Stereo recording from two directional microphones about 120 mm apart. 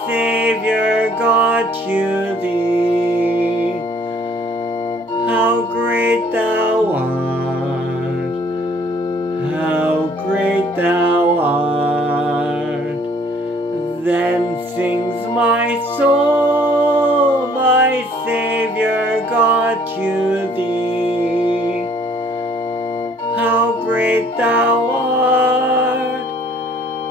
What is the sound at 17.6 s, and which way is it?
Music, 15° right (ahead or behind).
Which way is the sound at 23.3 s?
15° right (ahead or behind).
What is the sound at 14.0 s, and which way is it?
Music, 15° right (ahead or behind).